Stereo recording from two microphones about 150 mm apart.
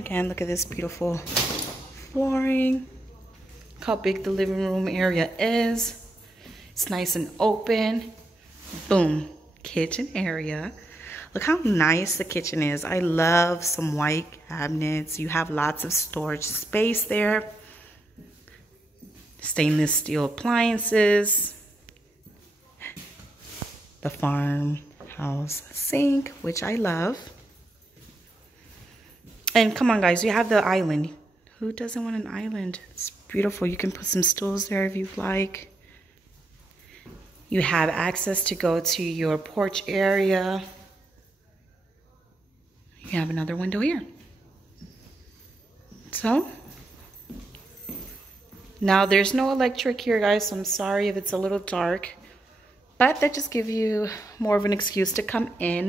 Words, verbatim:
Again, look at this beautiful flooring. Look how big the living room area is. It's nice and open. Boom, kitchen area. Look how nice the kitchen is. I love some white cabinets. You have lots of storage space there. Stainless steel appliances. The farmhouse sink, which I love. And come on, guys, you have the island. Who doesn't want an island? It's beautiful. You can put some stools there if you'd like. You have access to go to your porch area. You have another window here. So, now there's no electric here, guys, so I'm sorry if it's a little dark. But that just gives you more of an excuse to come in.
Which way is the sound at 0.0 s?
15° left (ahead or behind).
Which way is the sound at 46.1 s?
10° left (ahead or behind).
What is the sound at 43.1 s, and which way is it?
Speech, 5° left (ahead or behind).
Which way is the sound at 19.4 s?
5° left (ahead or behind).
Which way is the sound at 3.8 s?
5° right (ahead or behind).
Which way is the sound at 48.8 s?
5° left (ahead or behind).